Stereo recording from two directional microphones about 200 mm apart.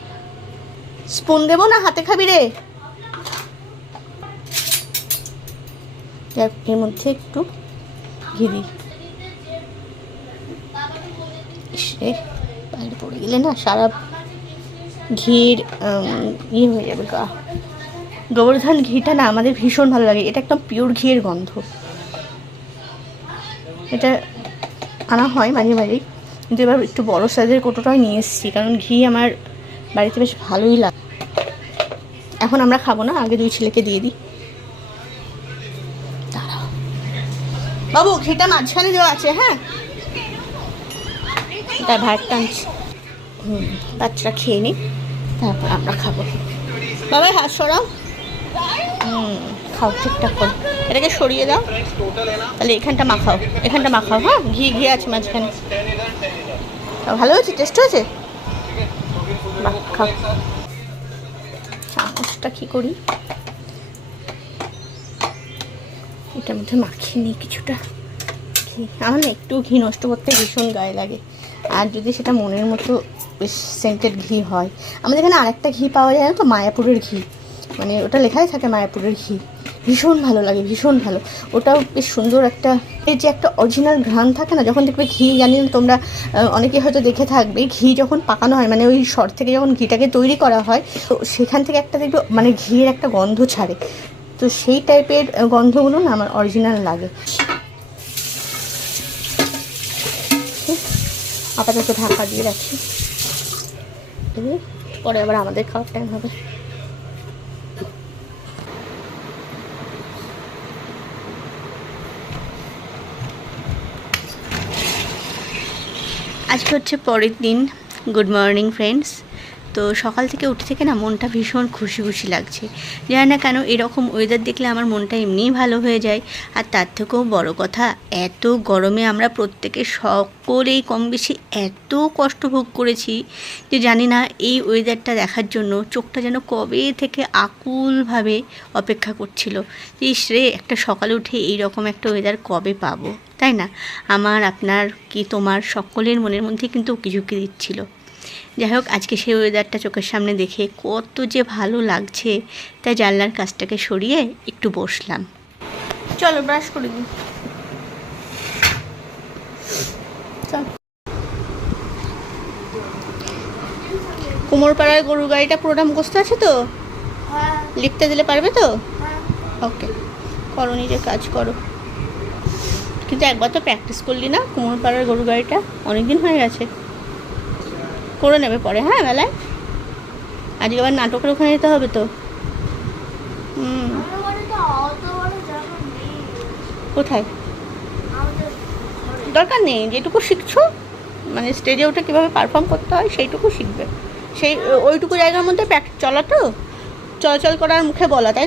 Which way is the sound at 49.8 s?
10° left (ahead or behind).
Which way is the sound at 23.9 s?
10° left (ahead or behind).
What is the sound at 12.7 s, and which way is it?
A woman's voice, 20° left (ahead or behind).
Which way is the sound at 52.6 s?
10° left (ahead or behind).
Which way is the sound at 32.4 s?
15° left (ahead or behind).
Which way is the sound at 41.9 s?
Centre (ahead or behind).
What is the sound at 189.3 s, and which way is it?
Speech, 5° left (ahead or behind).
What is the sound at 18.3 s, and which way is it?
A woman's voice, 10° left (ahead or behind).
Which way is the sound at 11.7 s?
20° left (ahead or behind).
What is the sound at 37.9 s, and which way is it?
Speech, 20° left (ahead or behind).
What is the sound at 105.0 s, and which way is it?
Speech, 20° left (ahead or behind).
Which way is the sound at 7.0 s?
25° left (ahead or behind).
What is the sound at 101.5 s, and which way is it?
Speech, 10° left (ahead or behind).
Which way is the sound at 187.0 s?
5° left (ahead or behind).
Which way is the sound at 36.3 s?
20° left (ahead or behind).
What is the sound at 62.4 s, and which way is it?
A child's voice, 10° left (ahead or behind).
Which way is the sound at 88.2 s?
15° left (ahead or behind).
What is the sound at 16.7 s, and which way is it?
A woman's voice, 10° left (ahead or behind).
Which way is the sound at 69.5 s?
30° left (ahead or behind).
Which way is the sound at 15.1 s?
25° left (ahead or behind).